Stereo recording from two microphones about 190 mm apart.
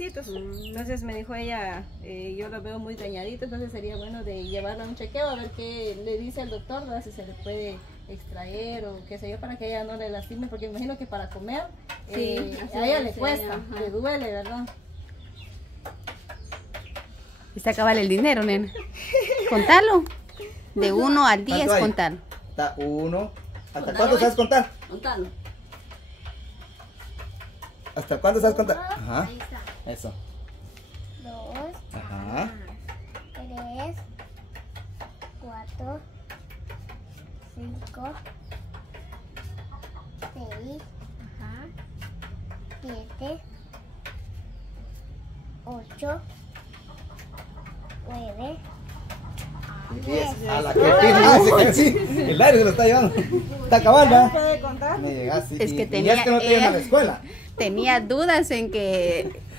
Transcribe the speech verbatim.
Entonces me dijo ella, eh, yo lo veo muy dañadito, entonces sería bueno de llevarlo a un chequeo a ver qué le dice el doctor, ¿verdad? Si se le puede extraer o qué sé yo, para que ella no le lastime, porque me imagino que para comer sí, eh, a ella le cuesta, ajá. le duele, ¿verdad? Y se acaba el dinero, nena. Contalo. De uno al diez, contalo. Hasta uno. ¿Hasta cuándo sabes contar? Contalo. ¿Hasta cuándo sabes contar? Ajá. Ahí está. Eso. Dos. Ajá. Tres. Cuatro. Cinco. Seis. Ajá. Siete. Ocho. Nueve. diez. A la que pide, sí. El aire se lo está llevando. Está acabando. ¿No puede contar? Me llegaste. Es que tenía, y es que no te llevan a la escuela. Tenía dudas en que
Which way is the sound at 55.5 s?
Centre (ahead or behind).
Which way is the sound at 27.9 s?
30° left (ahead or behind).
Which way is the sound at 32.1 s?
35° left (ahead or behind).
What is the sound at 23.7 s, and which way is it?
Speech, 25° left (ahead or behind).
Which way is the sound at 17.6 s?
10° left (ahead or behind).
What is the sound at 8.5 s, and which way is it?
Speech, 15° left (ahead or behind).